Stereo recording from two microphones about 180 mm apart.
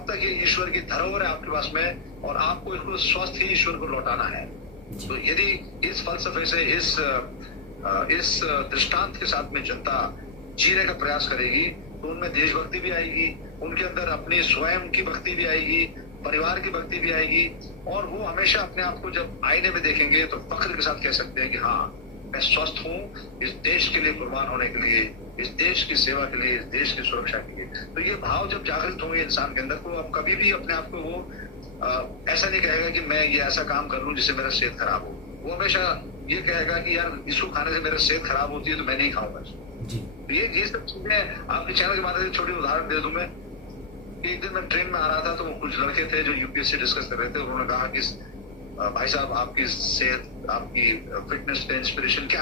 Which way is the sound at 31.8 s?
30° left (ahead or behind).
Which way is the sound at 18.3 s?
25° left (ahead or behind).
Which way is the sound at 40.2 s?
25° left (ahead or behind).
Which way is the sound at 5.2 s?
30° left (ahead or behind).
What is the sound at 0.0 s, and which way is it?
A man's voice, 30° left (ahead or behind).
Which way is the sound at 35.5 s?
25° left (ahead or behind).